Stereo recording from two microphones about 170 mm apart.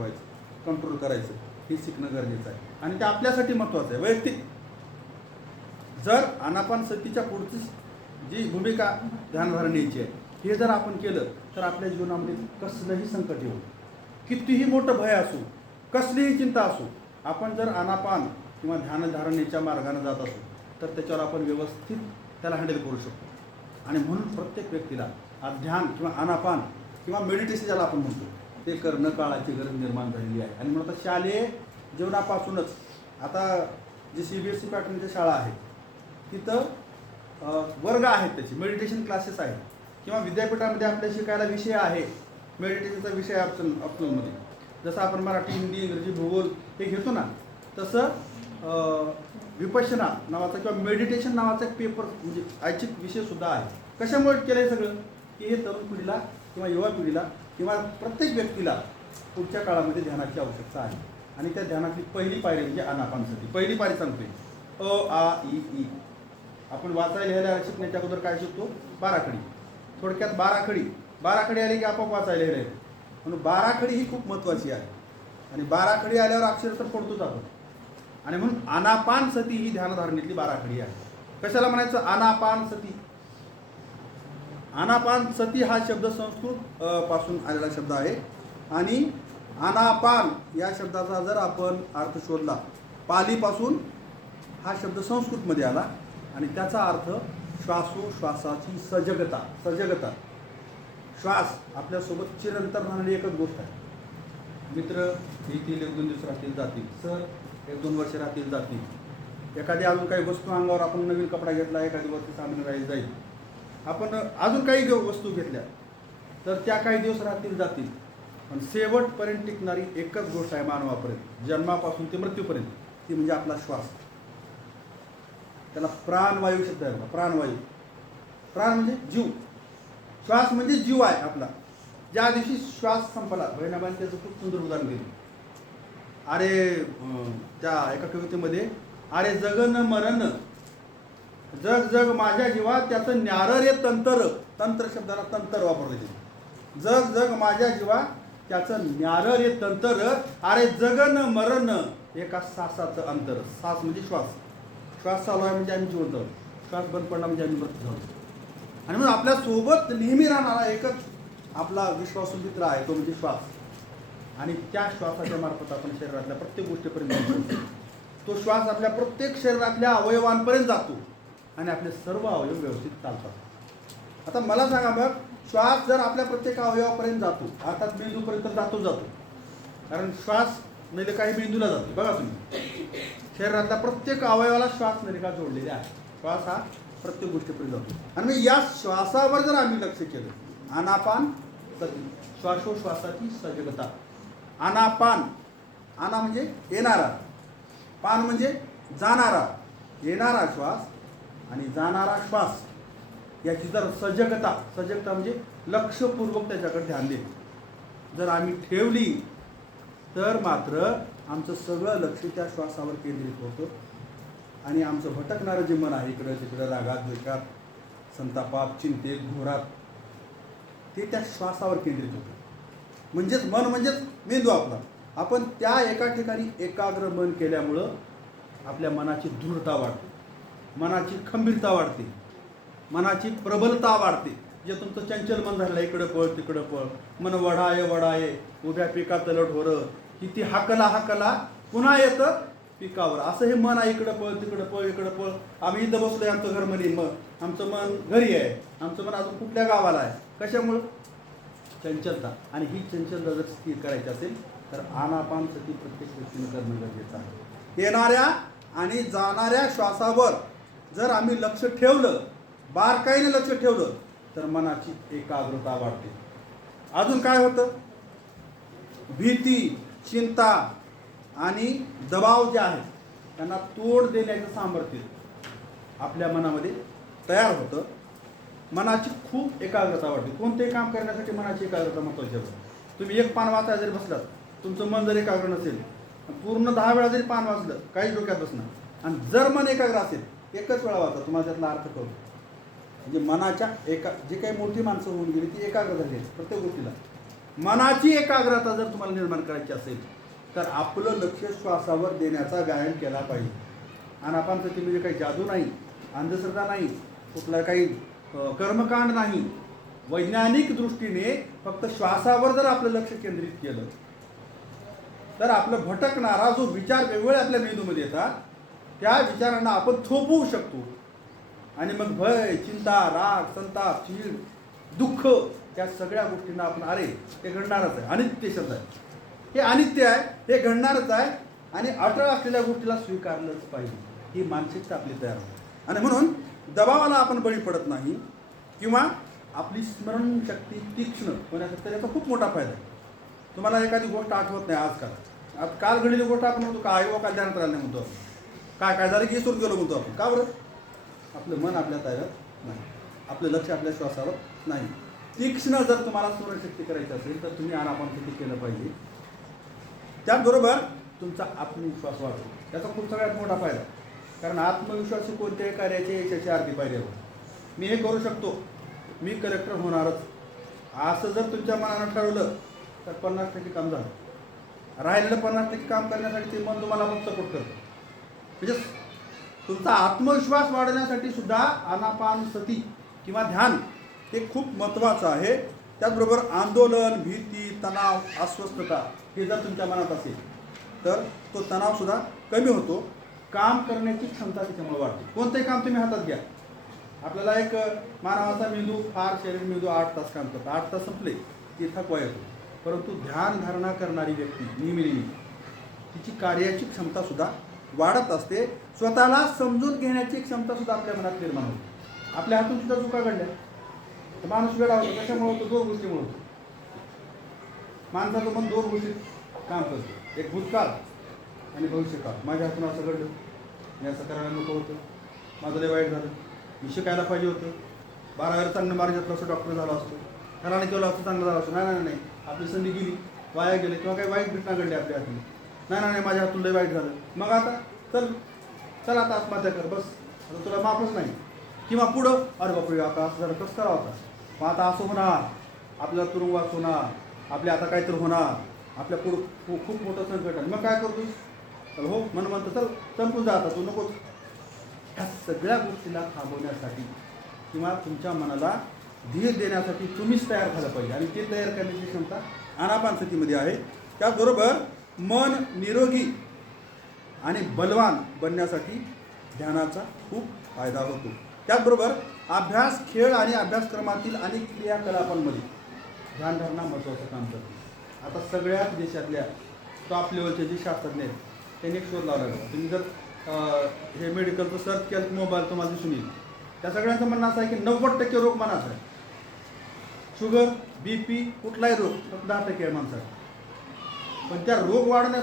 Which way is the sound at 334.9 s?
5° left (ahead or behind).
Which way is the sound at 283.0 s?
10° left (ahead or behind).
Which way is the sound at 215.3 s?
20° left (ahead or behind).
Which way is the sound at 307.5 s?
10° left (ahead or behind).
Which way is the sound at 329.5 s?
10° left (ahead or behind).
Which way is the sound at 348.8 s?
10° left (ahead or behind).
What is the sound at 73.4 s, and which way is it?
A man's voice, 15° left (ahead or behind).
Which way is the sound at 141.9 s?
5° left (ahead or behind).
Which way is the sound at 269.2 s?
15° left (ahead or behind).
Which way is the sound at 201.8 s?
15° left (ahead or behind).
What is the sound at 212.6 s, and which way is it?
Speech, 20° left (ahead or behind).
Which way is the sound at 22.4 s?
10° left (ahead or behind).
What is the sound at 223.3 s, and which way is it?
Speech, 15° left (ahead or behind).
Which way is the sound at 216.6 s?
15° left (ahead or behind).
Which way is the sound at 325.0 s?
10° left (ahead or behind).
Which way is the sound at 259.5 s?
15° left (ahead or behind).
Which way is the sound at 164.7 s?
5° left (ahead or behind).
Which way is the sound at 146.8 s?
20° left (ahead or behind).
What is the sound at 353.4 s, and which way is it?
Speech, 20° left (ahead or behind).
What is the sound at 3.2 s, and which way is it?
Speech, 5° left (ahead or behind).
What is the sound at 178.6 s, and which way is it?
Speech, 10° left (ahead or behind).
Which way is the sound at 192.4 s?
5° left (ahead or behind).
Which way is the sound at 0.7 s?
20° left (ahead or behind).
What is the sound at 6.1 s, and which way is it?
Speech, 10° left (ahead or behind).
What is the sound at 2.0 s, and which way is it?
Speech, 15° left (ahead or behind).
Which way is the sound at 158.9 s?
10° left (ahead or behind).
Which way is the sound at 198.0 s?
15° left (ahead or behind).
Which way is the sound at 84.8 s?
10° left (ahead or behind).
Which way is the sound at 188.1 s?
20° left (ahead or behind).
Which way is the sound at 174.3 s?
20° left (ahead or behind).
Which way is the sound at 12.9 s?
10° left (ahead or behind).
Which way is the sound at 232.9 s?
5° left (ahead or behind).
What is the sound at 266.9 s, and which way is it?
A man's voice, 10° left (ahead or behind).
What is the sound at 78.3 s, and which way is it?
A man's voice, 5° left (ahead or behind).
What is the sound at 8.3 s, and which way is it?
Speech, 10° left (ahead or behind).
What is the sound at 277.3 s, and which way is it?
A man's voice, 15° left (ahead or behind).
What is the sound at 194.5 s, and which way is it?
A woman's voice, 10° left (ahead or behind).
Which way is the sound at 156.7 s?
10° left (ahead or behind).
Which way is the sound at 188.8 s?
20° left (ahead or behind).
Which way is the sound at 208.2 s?
10° left (ahead or behind).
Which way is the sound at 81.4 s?
10° left (ahead or behind).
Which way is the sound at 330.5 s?
15° left (ahead or behind).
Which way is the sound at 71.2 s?
10° left (ahead or behind).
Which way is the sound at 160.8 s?
15° left (ahead or behind).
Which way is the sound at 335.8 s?
20° left (ahead or behind).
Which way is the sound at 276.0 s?
10° left (ahead or behind).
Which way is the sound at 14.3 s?
10° left (ahead or behind).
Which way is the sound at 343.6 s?
10° left (ahead or behind).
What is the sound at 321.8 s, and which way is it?
Speech, 10° left (ahead or behind).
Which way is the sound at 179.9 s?
5° left (ahead or behind).